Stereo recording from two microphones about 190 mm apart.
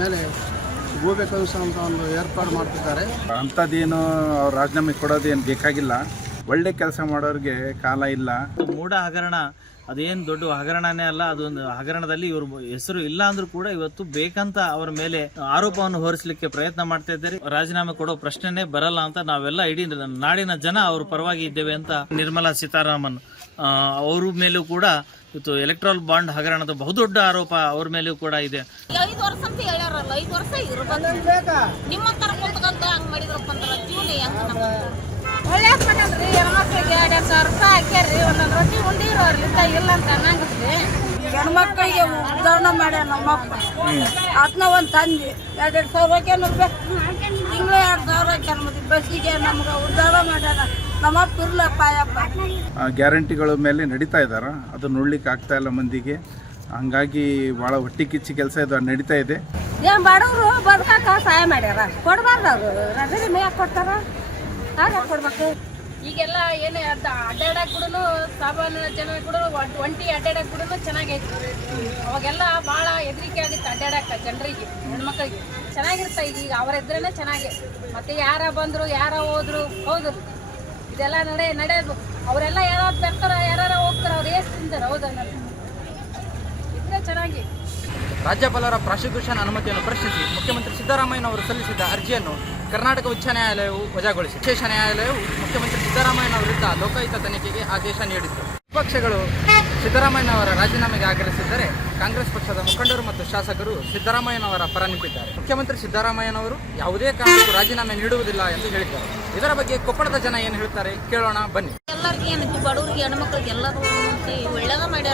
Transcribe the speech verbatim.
ಮೇಲೆ ಹೋಗ್ಬೇಕು ಅಂತ ಒಂದು ಏರ್ಪಾಡು ಮಾಡ್ತಿದ್ದಾರೆ. ಅಂಥದ್ದೇನು ಅವ್ರು ರಾಜೀನಾಮೆ ಕೊಡೋದೇನು ಬೇಕಾಗಿಲ್ಲ. ಒಳ್ಳೆ ಕೆಲಸ ಮಾಡೋರಿಗೆ ಕಾಲ ಇಲ್ಲ. ಮೂಢ ಹಗರಣ ಅದೇನು ದೊಡ್ಡ ಹಗರಣನೇ ಅಲ್ಲ. ಅದೊಂದು ಹಗರಣದಲ್ಲಿ ಇವರು ಹೆಸರು ಇಲ್ಲ ಅಂದ್ರೂ ಕೂಡ ಇವತ್ತು ಬೇಕಂತ ಅವರ ಮೇಲೆ ಆರೋಪವನ್ನು ಹೊರಿಸಲಿಕ್ಕೆ ಪ್ರಯತ್ನ ಮಾಡ್ತಾ ಇದ್ದಾರೆ. ರಾಜೀನಾಮೆ ಕೊಡೋ ಪ್ರಶ್ನೆನೇ ಬರಲ್ಲ ಅಂತ ನಾವೆಲ್ಲ ಇಡೀ ನಾಡಿನ ಜನ ಅವ್ರ ಪರವಾಗಿ ಇದ್ದೇವೆ ಅಂತ ನಿರ್ಮಲಾ ಸೀತಾರಾಮನ್ ಅವ್ರ ಮೇಲೂ ಕೂಡ ಇವತ್ತು ಎಲೆಕ್ಟ್ರಲ್ ಬಾಂಡ್ ಹಗರಣದ ಬಹುದೊಡ್ಡ ಆರೋಪ ಅವ್ರ ಮೇಲೂ ಕೂಡ ಇದೆ. ಐದು ವರ್ಷ ಅಂತ ಹೇಳ್ಯಾರಲ್ಲ, ಐದು ವರ್ಷ ನಿಮ್ಮ ತರ ಕುಂತ್ಕೊಂತ ಹಂಗ್ ಮಾಡಿದ್ರಪ್ಪ ಅಂದ್ರೆ ಜೀವನ ಹೆಂಗ ಒಳ್ಳೆ ಮನಲ್ರಿ. ಹೆಣ್ಮಕ್ಳಿಗೆ ಎರಡ್ ಎರಡ್ ಸಾವಿರ ರೂಪಾಯಿ ಹಾಕ್ಯಾರ್ರಿ. ಒಂದೊಂದು ರೊಟ್ಟಿ ಉಂಡಿರೋರ್ಲಿಂದ ಇಲ್ಲ ಅಂತ ಅನ್ನಂಗ್ರಿ. ಹೆಣ್ಮಕ್ಳಿಗೆ ಉದಾಹರಣ ಮಾಡ್ಯಾರ ನಮ್ಮಪ್ಪ. ಅದನ್ನ ಒಂದ್ ತಂದಿ ಎರಡ್ ಎರಡ್ ಸಾವಿರ ಹಾಕ್ಯಾನ ತಿಂಗಳು ಎರಡ್ ಸಾವಿರ ಹಾಕ್ಯಾನ. ಮತ್ತೆ ಬಸ್ಸಿಗೆ ನಮ್ಗೆ ಉದಾಹರಣ ಮಾಡ್ಯಾರ ನಮ್ಮಪ್ಪ ಇರ್ಲಪ್ಪ ಅಯ್ಯಪ್ಪ. ಗ್ಯಾರಂಟಿಗಳ ಮೇಲೆ ನಡೀತಾ ಇದ್ದಾರ, ಅದು ನೋಡ್ಲಿಕ್ಕೆ ಆಗ್ತಾ ಇಲ್ಲ ಮಂದಿಗೆ. ಹಂಗಾಗಿ ಭಾಳ ಹೊಟ್ಟಿ ಕಿಚ್ಚಿ ಕೆಲಸ ಇದು ನಡೀತಾ ಇದೆ. ಏನ್ ಬಡವರು ಬದುಕಾಕ ಸಹಾಯ ಮಾಡ್ಯಾರ, ಕೊಡ್ಬಾರ್ದು. ಅವರು ರಜೆ ಮೇಯಕ್ ಕೊಡ್ತಾರ, ಹಾಗೆ ಕೊಡ್ಬೇಕು. ಈಗೆಲ್ಲ ಏನೇ ಅದ ಅಡ್ಡಾಡಕ್ ಕೂಡ ಸಾಮಾನ್ಯ ಜನ ಕೂಡ ಒಂಟಿ ಅಡ್ಡಾಡಕ್ ಕೂಡ ಚೆನ್ನಾಗೈತಿ. ಅವಾಗೆಲ್ಲ ಭಾಳ ಹೆದರಿಕೆ ಆಗಿತ್ತು ಅಡ್ಡಾಡಕ್ಕ ಜನರಿಗೆ, ಹೆಣ್ಮಕ್ಳಿಗೆ ಚೆನ್ನಾಗಿರ್ತಾ. ಈಗ ಅವರಿದ್ರೇನೆ ಚೆನ್ನಾಗಿ. ಮತ್ತೆ ಯಾರ ಬಂದ್ರು ಯಾರ ಹೋದ್ರು ಹೌದು ಇದೆಲ್ಲ ನಡೆ ನಡೆಯೋದು. ಅವರೆಲ್ಲ ಯಾರು ಬರ್ತಾರ ಯಾರು ಹೋಗ್ತಾರ, ಅವ್ರು ಎಷ್ಟು ತಿಂತಾರೆ ಹೌದಲ್ಲ, ಇದ್ರೆ ಚೆನ್ನಾಗಿ. ರಾಜ್ಯಪಾಲರ ಪ್ರಾಸಿಕ್ಯೂಷನ್ ಅನುಮತಿಯನ್ನು ಪ್ರಶ್ನಿಸಿ ಮುಖ್ಯಮಂತ್ರಿ ಸಿದ್ದರಾಮಯ್ಯನವರು ಸಲ್ಲಿಸಿದ್ದ ಅರ್ಜಿಯನ್ನು ಕರ್ನಾಟಕ ಉಚ್ಚ ನ್ಯಾಯಾಲಯವು ವಜಾಗೊಳಿಸಿ ವಿಶೇಷ ನ್ಯಾಯಾಲಯವು ಮುಖ್ಯಮಂತ್ರಿ ಸಿದ್ದರಾಮಯ್ಯನವರ ವಿರುದ್ಧ ಲೋಕಾಯುಕ್ತ ತನಿಖೆಗೆ ಆದೇಶ ನೀಡಿತ್ತು. ವಿಪಕ್ಷಗಳು ಸಿದ್ದರಾಮಯ್ಯನವರ ರಾಜೀನಾಮೆಗೆ ಆಗ್ರಹಿಸಿದ್ದರೆ ಕಾಂಗ್ರೆಸ್ ಪಕ್ಷದ ಮುಖಂಡರು ಮತ್ತು ಶಾಸಕರು ಸಿದ್ದರಾಮಯ್ಯನವರ ಪರ ನಿಂತಿದ್ದಾರೆ. ಮುಖ್ಯಮಂತ್ರಿ ಸಿದ್ದರಾಮಯ್ಯನವರು ಯಾವುದೇ ಕಾರಣಕ್ಕೂ ರಾಜೀನಾಮೆ ನೀಡುವುದಿಲ್ಲ ಎಂದು ಹೇಳಿದ್ದಾರೆ. ಇದರ ಬಗ್ಗೆ ಕೊಪ್ಪಳದ ಜನ ಏನು ಹೇಳ್ತಾರೆ ಕೇಳೋಣ ಬನ್ನಿ. ಎಲ್ಲರಿಗೂ ಏನೈತಿ, ಬಡವರಿಗೆ ಹೆಣ್ಮಕ್ಳಿಗೆ ಎಲ್ಲರೂ ಒಳ್ಳೆದ ಮಾಡ್ಯಾರ.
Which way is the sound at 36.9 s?
30° left (ahead or behind).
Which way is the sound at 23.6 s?
15° left (ahead or behind).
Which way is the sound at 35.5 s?
35° left (ahead or behind).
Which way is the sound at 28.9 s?
30° left (ahead or behind).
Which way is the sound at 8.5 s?
20° left (ahead or behind).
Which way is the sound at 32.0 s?
25° left (ahead or behind).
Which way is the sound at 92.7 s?
Centre (ahead or behind).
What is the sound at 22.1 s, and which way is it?
Speech, 10° left (ahead or behind).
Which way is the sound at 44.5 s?
Centre (ahead or behind).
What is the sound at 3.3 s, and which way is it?
Speech, 5° left (ahead or behind).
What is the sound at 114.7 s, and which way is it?
Speech, 5° left (ahead or behind).